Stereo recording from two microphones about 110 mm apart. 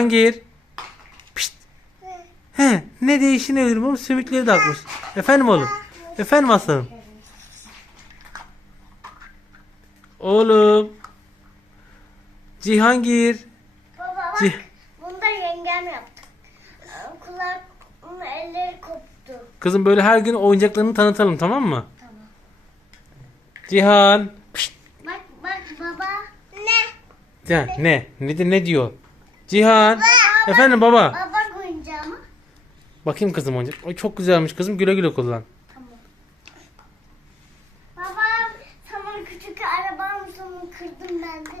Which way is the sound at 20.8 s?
15° left (ahead or behind).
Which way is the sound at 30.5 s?
5° right (ahead or behind).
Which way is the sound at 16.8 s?
20° right (ahead or behind).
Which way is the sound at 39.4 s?
20° right (ahead or behind).